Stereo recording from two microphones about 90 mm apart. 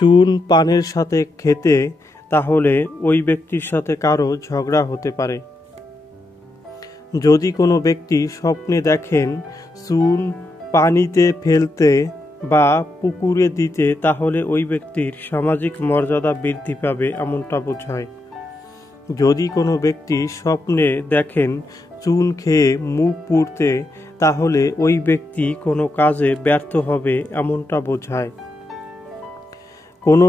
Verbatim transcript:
চুন পানের সাথে খেতে, তাহলে ওই ব্যক্তির সাথে কারো ঝগড়া হতে পারে। যদি কোনো ব্যক্তি স্বপ্নে দেখেন চুন পানিতে ফেলতে বা পুকুরে দিতে, তাহলে ওই ব্যক্তির সামাজিক মর্যাদা বৃদ্ধি পাবে, এমনটা বোঝায়। যদি কোনো ব্যক্তি স্বপ্নে দেখেন চুন খেয়ে মুখ পুড়তে, তাহলে ওই ব্যক্তি কোনো কাজে ব্যর্থ হবে, এমনটা বোঝায়। কোনো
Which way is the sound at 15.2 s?
20° left (ahead or behind).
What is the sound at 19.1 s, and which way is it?
Speech, 40° left (ahead or behind).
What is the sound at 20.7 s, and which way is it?
A man's voice, 20° left (ahead or behind).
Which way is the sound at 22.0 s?
40° left (ahead or behind).